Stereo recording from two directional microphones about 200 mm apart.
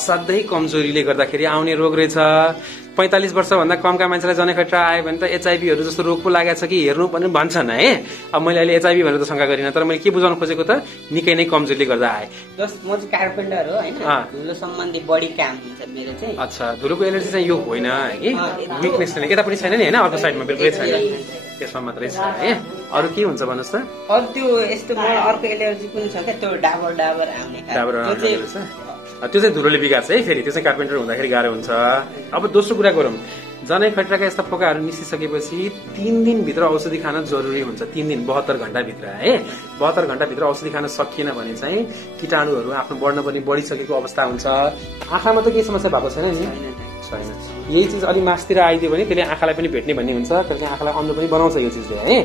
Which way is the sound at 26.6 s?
35° right (ahead or behind).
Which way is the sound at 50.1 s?
15° right (ahead or behind).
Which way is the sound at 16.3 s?
Centre (ahead or behind).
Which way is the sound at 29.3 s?
15° right (ahead or behind).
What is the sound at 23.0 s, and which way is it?
Speech, 15° right (ahead or behind).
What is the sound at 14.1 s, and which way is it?
A man's voice, centre (ahead or behind).